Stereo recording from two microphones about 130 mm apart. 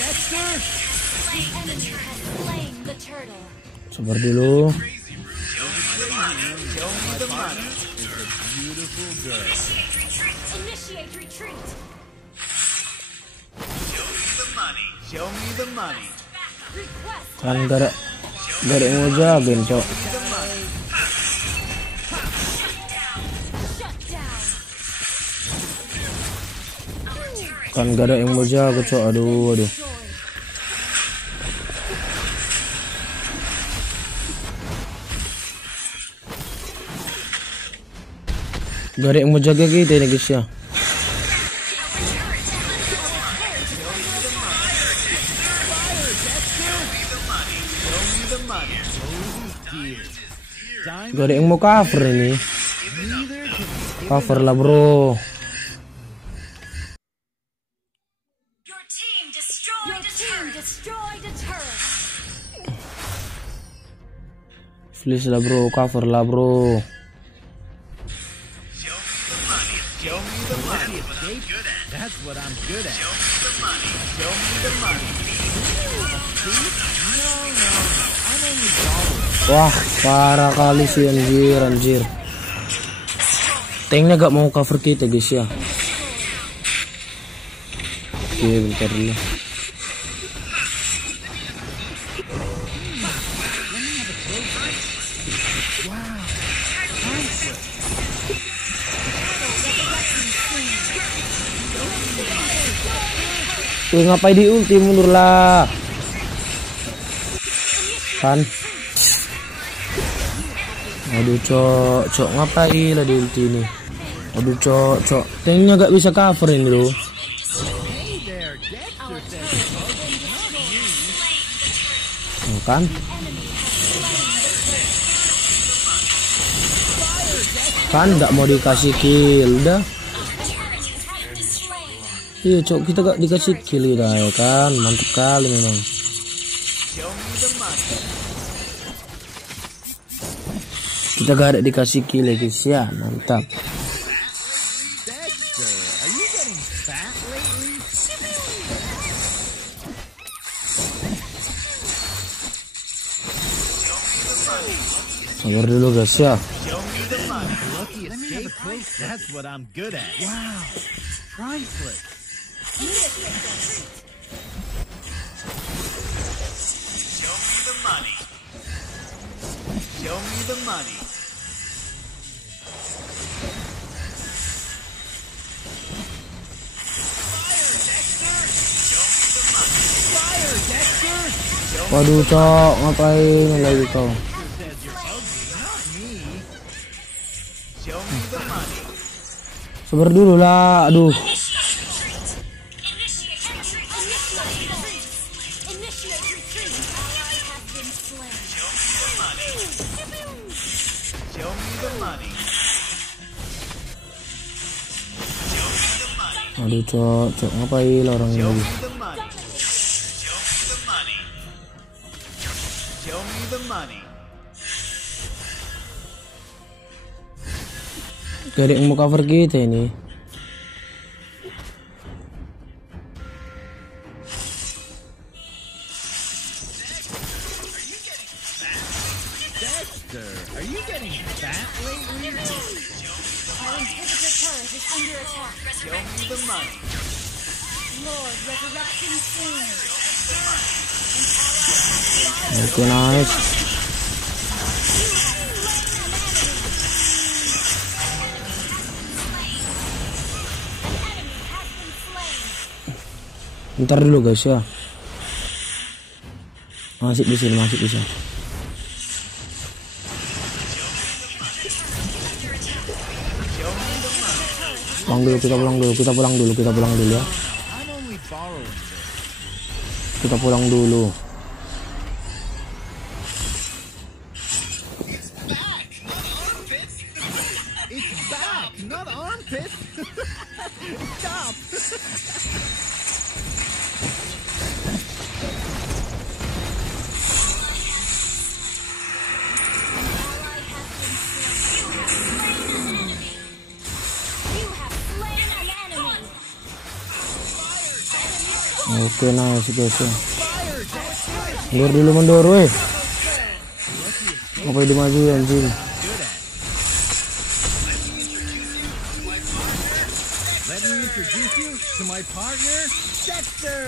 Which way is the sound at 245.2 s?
25° left (ahead or behind).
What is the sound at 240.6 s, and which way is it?
Slosh, 25° left (ahead or behind).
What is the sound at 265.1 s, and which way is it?
Speech, 25° left (ahead or behind).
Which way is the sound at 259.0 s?
70° left (ahead or behind).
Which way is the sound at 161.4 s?
Centre (ahead or behind).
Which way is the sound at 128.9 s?
Centre (ahead or behind).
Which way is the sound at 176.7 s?
20° left (ahead or behind).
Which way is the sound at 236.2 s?
Centre (ahead or behind).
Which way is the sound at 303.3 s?
25° left (ahead or behind).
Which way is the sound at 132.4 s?
35° left (ahead or behind).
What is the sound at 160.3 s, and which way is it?
Speech, 5° right (ahead or behind).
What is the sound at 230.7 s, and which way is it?
Speech, centre (ahead or behind).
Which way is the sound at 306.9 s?
30° right (ahead or behind).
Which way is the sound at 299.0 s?
25° left (ahead or behind).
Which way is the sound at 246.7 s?
25° left (ahead or behind).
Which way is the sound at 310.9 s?
50° left (ahead or behind).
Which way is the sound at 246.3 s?
25° left (ahead or behind).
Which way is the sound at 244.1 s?
Centre (ahead or behind).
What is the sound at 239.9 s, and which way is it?
Vehicle, 25° left (ahead or behind).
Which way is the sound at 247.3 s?
25° left (ahead or behind).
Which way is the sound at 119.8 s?
45° left (ahead or behind).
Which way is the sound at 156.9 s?
Centre (ahead or behind).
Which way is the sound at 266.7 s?
Centre (ahead or behind).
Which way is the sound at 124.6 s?
45° left (ahead or behind).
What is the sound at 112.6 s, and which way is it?
Speech, 25° right (ahead or behind).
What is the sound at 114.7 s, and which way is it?
Speech, 30° left (ahead or behind).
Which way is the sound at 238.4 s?
55° left (ahead or behind).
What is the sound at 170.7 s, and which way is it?
Speech, 5° right (ahead or behind).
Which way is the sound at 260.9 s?
60° left (ahead or behind).